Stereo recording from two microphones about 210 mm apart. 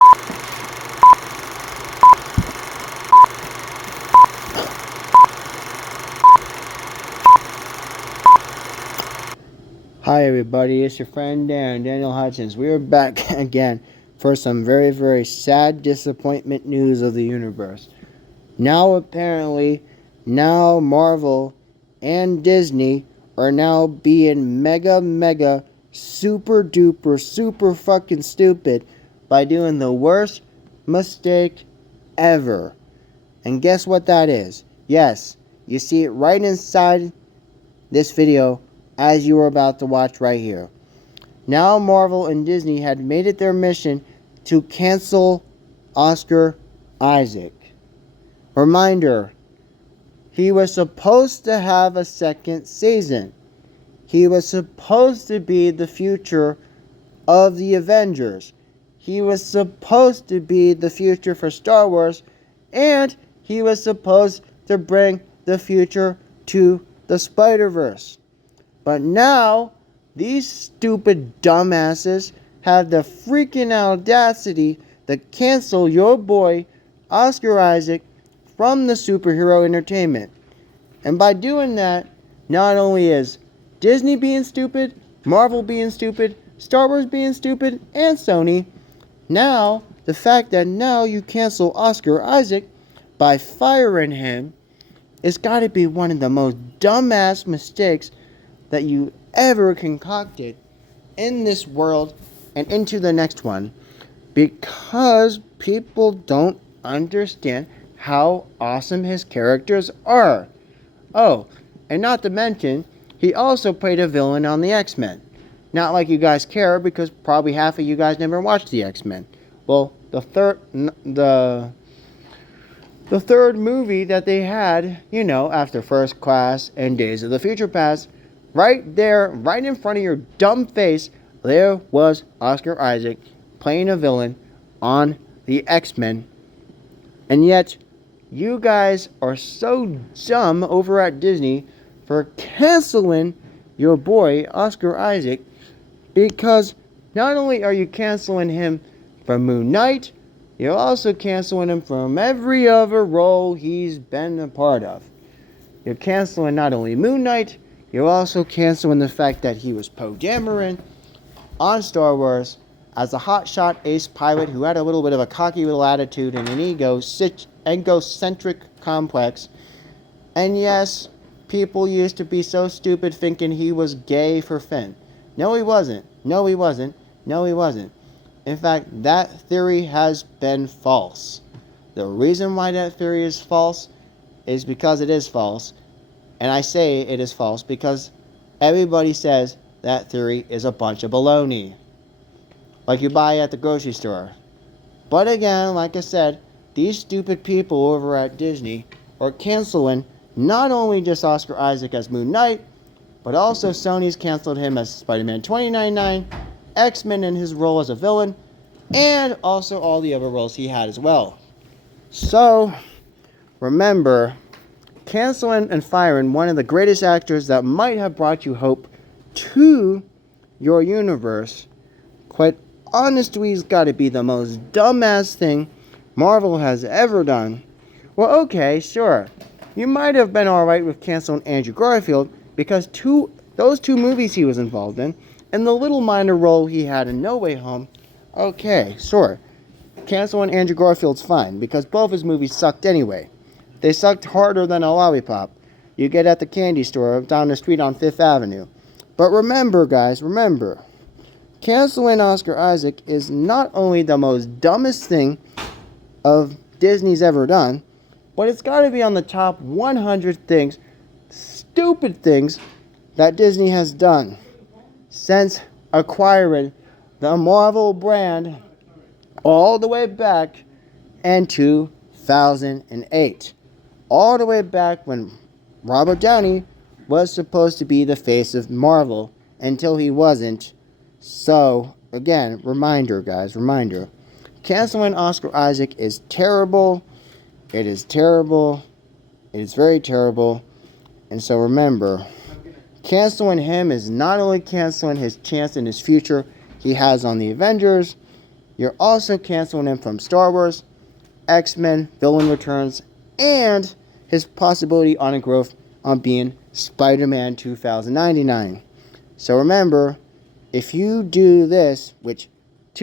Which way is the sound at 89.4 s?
15° left (ahead or behind).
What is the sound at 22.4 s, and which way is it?
Speech, 20° left (ahead or behind).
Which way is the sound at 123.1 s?
10° left (ahead or behind).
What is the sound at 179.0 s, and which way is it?
Speech, 20° left (ahead or behind).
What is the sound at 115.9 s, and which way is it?
Speech, 10° left (ahead or behind).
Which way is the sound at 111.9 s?
10° left (ahead or behind).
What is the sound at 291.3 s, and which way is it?
A woman's voice, 15° left (ahead or behind).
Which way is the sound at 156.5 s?
10° left (ahead or behind).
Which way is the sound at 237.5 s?
35° left (ahead or behind).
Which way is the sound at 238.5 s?
15° left (ahead or behind).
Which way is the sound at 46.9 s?
25° left (ahead or behind).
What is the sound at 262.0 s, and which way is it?
Speech, 15° left (ahead or behind).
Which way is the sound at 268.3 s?
15° left (ahead or behind).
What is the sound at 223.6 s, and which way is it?
Speech, 10° left (ahead or behind).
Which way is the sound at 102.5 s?
10° left (ahead or behind).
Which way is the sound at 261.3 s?
10° left (ahead or behind).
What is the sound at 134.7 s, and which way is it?
Speech, 10° left (ahead or behind).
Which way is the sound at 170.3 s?
15° left (ahead or behind).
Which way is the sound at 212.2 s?
20° left (ahead or behind).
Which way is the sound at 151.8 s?
20° left (ahead or behind).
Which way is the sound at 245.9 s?
15° left (ahead or behind).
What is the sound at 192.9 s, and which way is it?
Speech, 20° left (ahead or behind).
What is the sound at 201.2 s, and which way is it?
Speech, 20° left (ahead or behind).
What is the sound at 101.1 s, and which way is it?
Speech, 35° left (ahead or behind).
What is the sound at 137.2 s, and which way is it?
Speech, 10° left (ahead or behind).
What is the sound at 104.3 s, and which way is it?
Speech, 15° left (ahead or behind).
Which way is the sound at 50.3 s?
10° left (ahead or behind).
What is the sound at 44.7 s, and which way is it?
Speech, 15° left (ahead or behind).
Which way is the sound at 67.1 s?
15° left (ahead or behind).